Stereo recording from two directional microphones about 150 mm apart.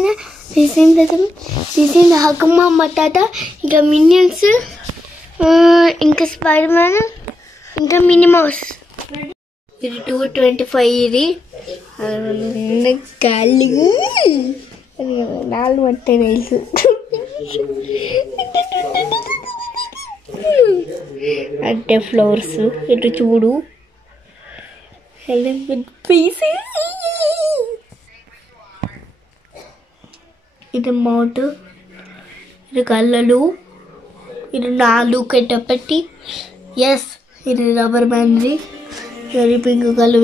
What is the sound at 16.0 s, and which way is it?
Speech, 80° left.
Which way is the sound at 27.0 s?
15° right (ahead or behind).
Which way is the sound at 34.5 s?
5° right (ahead or behind).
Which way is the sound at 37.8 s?
10° right (ahead or behind).